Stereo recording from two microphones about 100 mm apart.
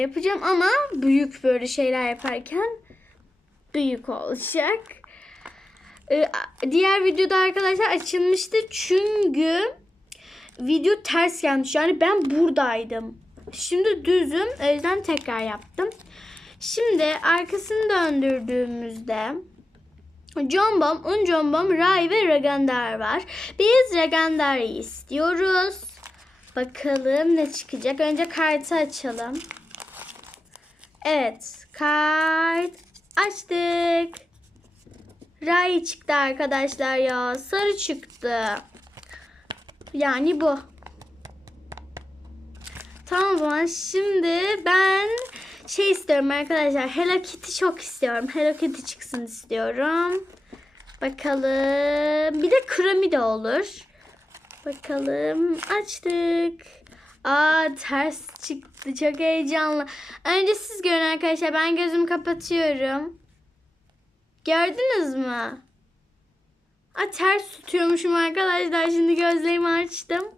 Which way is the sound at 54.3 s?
30° right (ahead or behind).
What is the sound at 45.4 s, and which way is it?
Speech, centre (ahead or behind).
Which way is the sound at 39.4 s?
50° right (ahead or behind).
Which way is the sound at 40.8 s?
35° right (ahead or behind).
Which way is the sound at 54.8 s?
10° right (ahead or behind).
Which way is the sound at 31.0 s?
Centre (ahead or behind).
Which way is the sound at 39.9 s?
5° right (ahead or behind).